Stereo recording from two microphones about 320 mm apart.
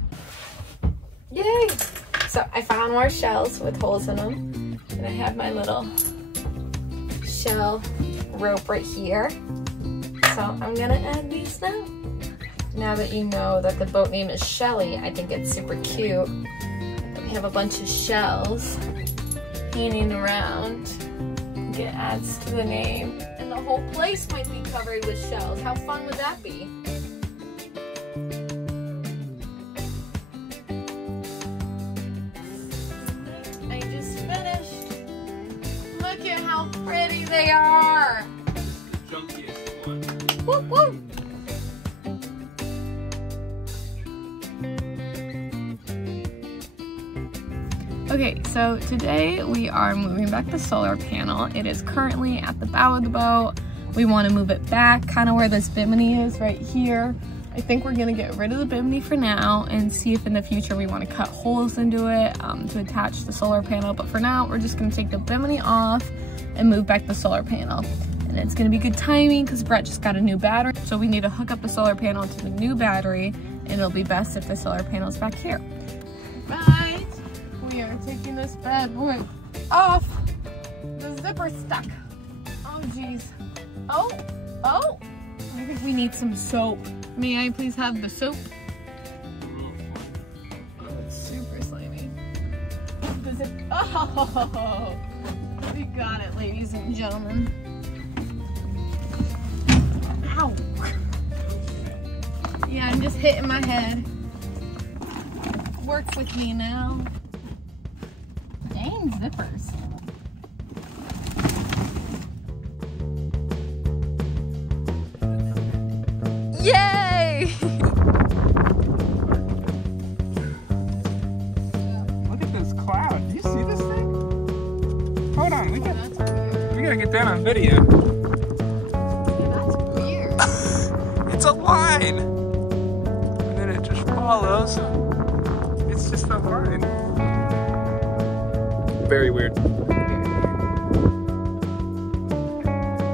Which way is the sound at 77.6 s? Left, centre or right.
Centre.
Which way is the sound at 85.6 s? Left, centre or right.
Centre.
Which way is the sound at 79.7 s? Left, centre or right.
Right.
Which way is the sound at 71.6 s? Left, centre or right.
Centre.